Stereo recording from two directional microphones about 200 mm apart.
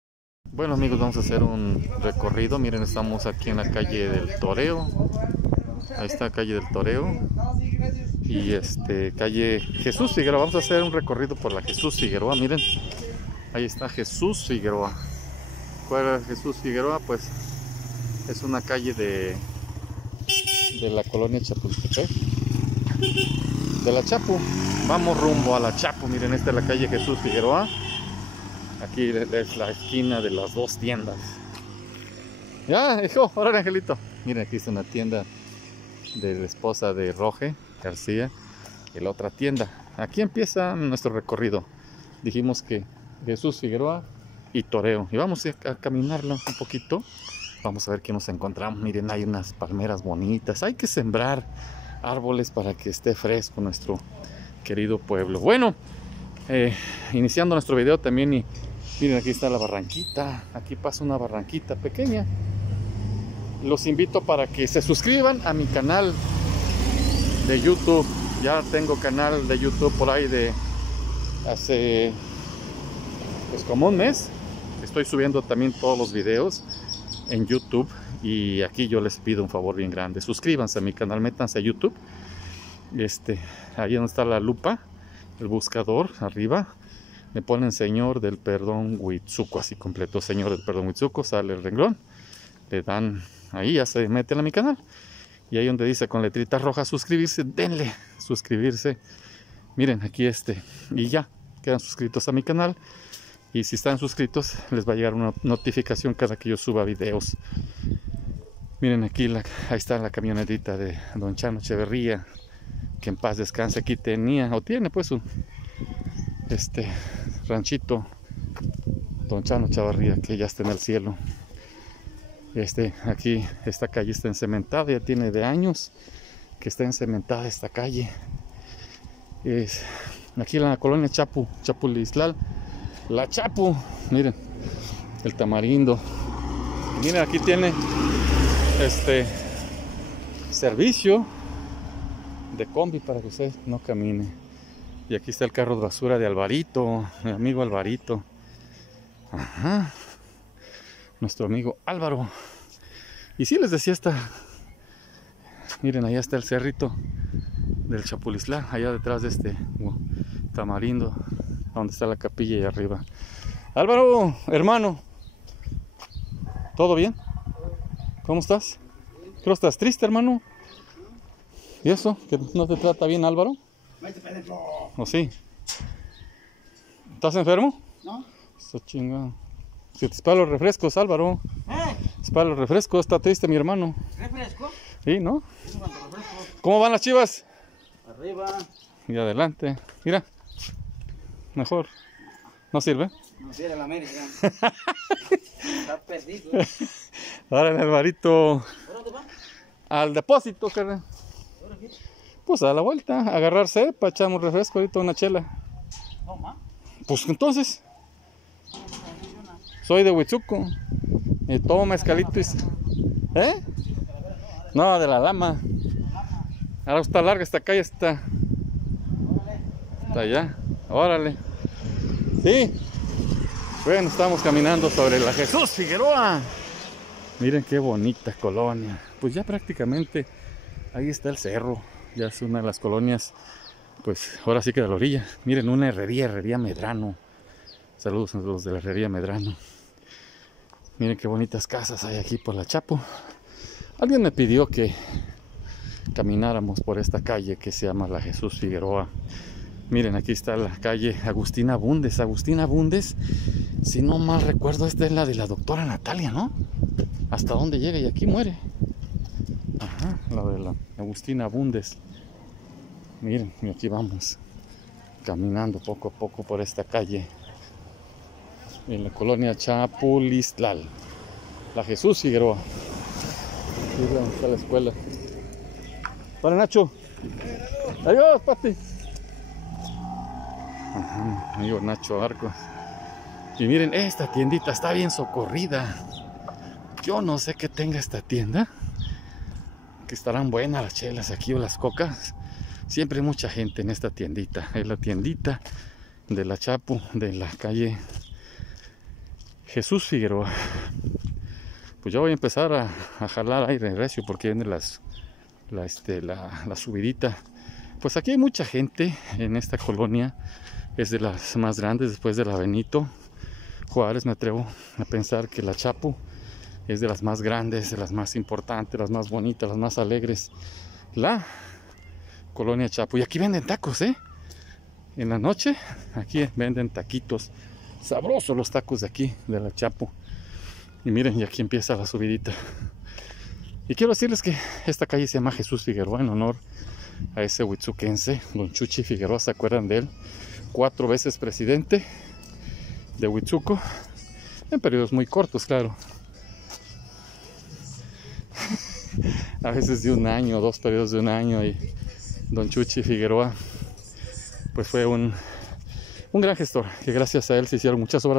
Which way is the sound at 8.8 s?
10° left (ahead or behind).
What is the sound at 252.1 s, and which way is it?
Speech, 15° left (ahead or behind).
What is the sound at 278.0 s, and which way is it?
Speech, 40° left (ahead or behind).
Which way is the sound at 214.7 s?
10° left (ahead or behind).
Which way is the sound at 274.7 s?
40° left (ahead or behind).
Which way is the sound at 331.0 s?
5° left (ahead or behind).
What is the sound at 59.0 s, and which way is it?
Speech, 10° right (ahead or behind).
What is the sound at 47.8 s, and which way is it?
Speech, 10° left (ahead or behind).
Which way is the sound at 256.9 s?
15° left (ahead or behind).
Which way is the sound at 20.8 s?
25° left (ahead or behind).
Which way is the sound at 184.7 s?
10° left (ahead or behind).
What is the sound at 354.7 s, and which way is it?
Speech, 10° left (ahead or behind).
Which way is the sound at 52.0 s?
25° left (ahead or behind).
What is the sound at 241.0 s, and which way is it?
Speech, 15° left (ahead or behind).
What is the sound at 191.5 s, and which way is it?
Speech, 10° left (ahead or behind).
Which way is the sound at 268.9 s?
25° left (ahead or behind).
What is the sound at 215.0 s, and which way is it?
Speech, 20° left (ahead or behind).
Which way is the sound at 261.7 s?
15° left (ahead or behind).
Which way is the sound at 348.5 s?
Centre (ahead or behind).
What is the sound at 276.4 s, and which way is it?
Speech, 40° left (ahead or behind).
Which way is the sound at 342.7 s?
10° left (ahead or behind).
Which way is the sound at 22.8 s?
5° left (ahead or behind).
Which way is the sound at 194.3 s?
10° right (ahead or behind).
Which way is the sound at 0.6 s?
10° left (ahead or behind).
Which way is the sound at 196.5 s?
10° left (ahead or behind).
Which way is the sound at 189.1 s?
Centre (ahead or behind).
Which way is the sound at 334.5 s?
5° left (ahead or behind).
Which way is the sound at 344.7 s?
10° left (ahead or behind).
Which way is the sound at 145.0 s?
Centre (ahead or behind).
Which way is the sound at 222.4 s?
25° left (ahead or behind).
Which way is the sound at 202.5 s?
10° left (ahead or behind).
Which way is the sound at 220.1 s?
5° left (ahead or behind).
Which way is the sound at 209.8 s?
10° left (ahead or behind).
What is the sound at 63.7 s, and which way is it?
Speech, 15° left (ahead or behind).